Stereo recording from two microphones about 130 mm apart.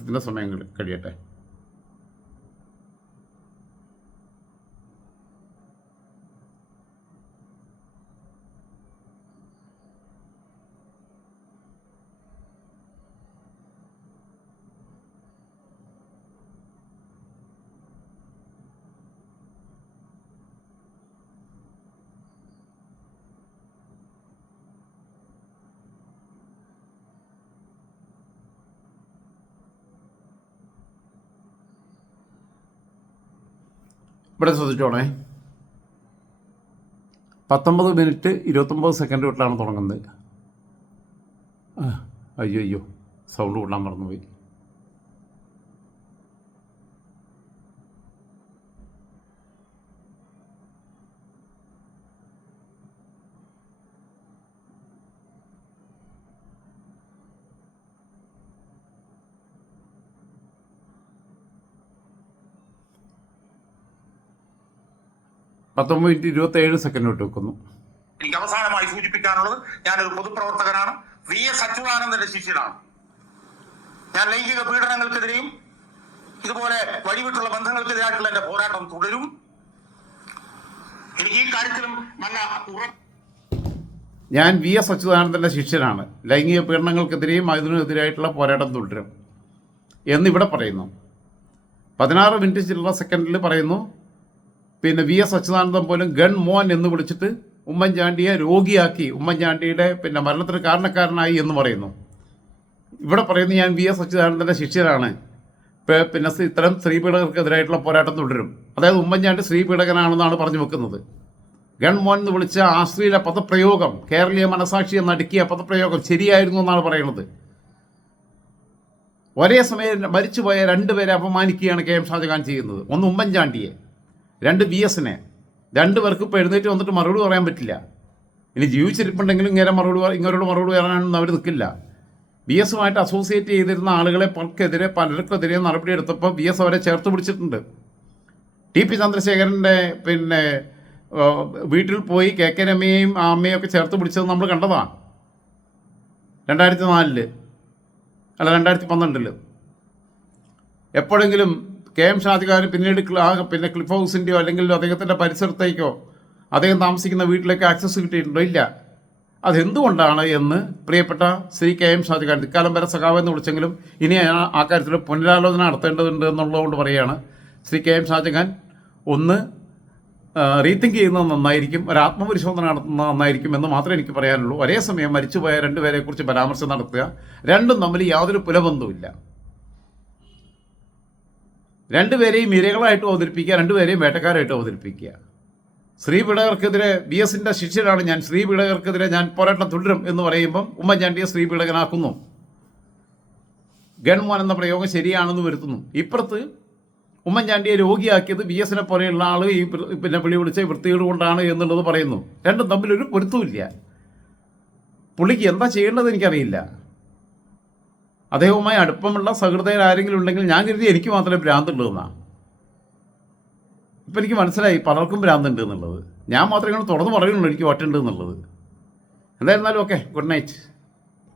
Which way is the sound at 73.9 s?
25° right (ahead or behind).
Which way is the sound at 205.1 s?
5° right (ahead or behind).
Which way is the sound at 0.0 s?
10° right (ahead or behind).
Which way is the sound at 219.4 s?
10° right (ahead or behind).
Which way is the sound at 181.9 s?
5° right (ahead or behind).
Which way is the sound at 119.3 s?
5° right (ahead or behind).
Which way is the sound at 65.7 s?
10° right (ahead or behind).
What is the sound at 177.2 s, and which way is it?
A man's voice, 5° right (ahead or behind).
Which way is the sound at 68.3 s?
10° right (ahead or behind).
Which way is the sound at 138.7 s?
5° right (ahead or behind).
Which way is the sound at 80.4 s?
25° right (ahead or behind).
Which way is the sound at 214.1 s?
5° right (ahead or behind).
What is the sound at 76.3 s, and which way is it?
A man's voice, 25° right (ahead or behind).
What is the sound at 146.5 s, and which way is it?
A man's voice, 5° right (ahead or behind).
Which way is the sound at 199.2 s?
10° right (ahead or behind).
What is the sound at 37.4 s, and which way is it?
Speech, 25° right (ahead or behind).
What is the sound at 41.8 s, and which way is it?
Sigh, 15° right (ahead or behind).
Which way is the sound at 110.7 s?
5° right (ahead or behind).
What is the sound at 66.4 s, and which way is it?
A man's voice, 15° right (ahead or behind).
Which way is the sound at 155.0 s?
Centre (ahead or behind).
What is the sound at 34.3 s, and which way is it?
Speech, 10° right (ahead or behind).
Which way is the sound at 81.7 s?
45° left (ahead or behind).